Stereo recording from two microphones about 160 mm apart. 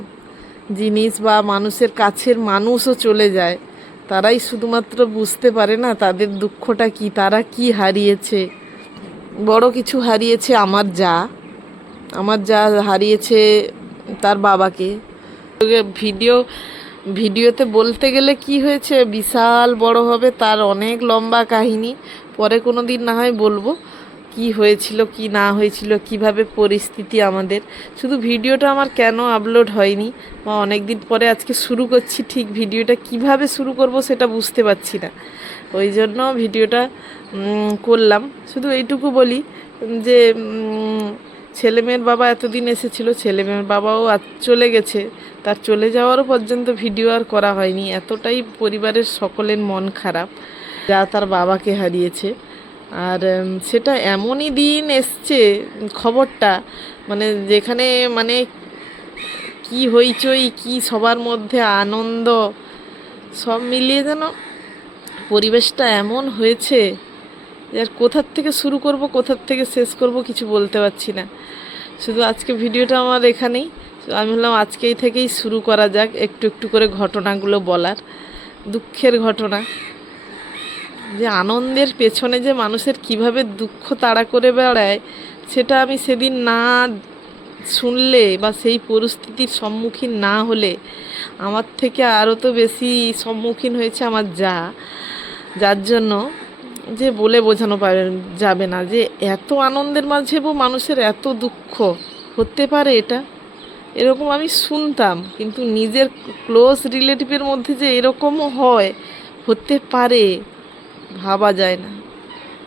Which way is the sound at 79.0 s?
15° left (ahead or behind).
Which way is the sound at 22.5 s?
Centre (ahead or behind).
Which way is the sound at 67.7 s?
15° left (ahead or behind).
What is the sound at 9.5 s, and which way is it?
Speech, 5° left (ahead or behind).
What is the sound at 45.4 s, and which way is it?
Speech, 15° left (ahead or behind).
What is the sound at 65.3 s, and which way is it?
Speech, 15° left (ahead or behind).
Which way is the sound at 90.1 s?
15° left (ahead or behind).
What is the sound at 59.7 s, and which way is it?
Speech, 15° left (ahead or behind).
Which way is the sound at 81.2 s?
15° left (ahead or behind).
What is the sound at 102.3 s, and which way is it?
Speech, 15° left (ahead or behind).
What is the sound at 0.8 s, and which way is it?
Speech, 15° left (ahead or behind).